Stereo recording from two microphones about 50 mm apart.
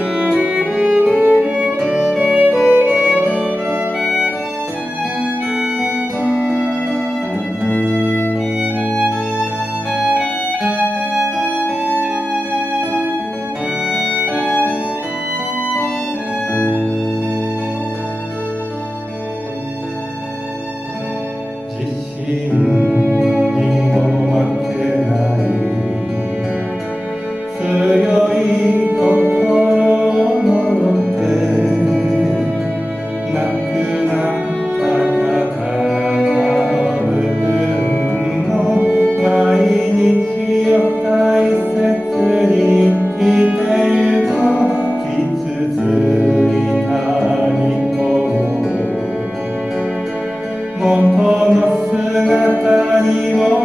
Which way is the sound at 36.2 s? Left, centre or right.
Centre.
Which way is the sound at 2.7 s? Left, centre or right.
Right.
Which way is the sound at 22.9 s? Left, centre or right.
Right.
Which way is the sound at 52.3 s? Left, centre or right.
Right.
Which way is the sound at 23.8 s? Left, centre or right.
Centre.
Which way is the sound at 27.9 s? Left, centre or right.
Right.